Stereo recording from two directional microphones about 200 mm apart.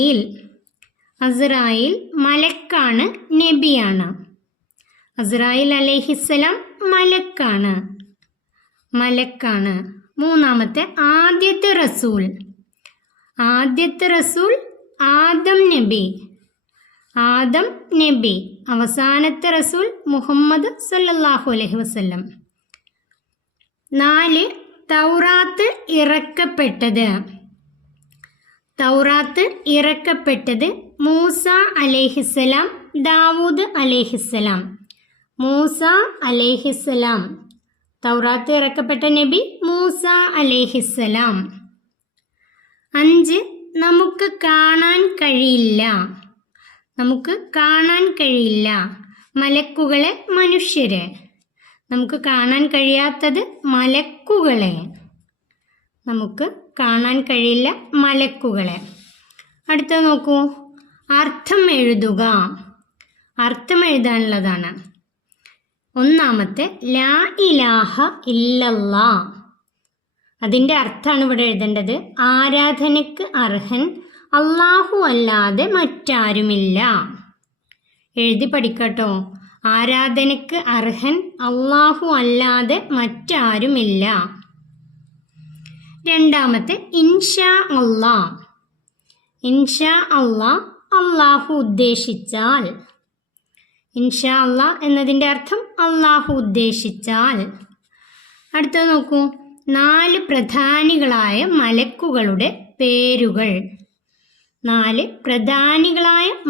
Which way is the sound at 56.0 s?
35° left (ahead or behind).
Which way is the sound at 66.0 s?
45° left (ahead or behind).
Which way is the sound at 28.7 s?
50° left (ahead or behind).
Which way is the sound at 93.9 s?
35° left (ahead or behind).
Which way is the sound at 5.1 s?
40° left (ahead or behind).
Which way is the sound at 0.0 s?
45° left (ahead or behind).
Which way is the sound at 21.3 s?
35° left (ahead or behind).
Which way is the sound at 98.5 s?
45° left (ahead or behind).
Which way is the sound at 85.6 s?
45° left (ahead or behind).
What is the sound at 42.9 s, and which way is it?
A woman's voice, 50° left (ahead or behind).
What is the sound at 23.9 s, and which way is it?
A woman's voice, 50° left (ahead or behind).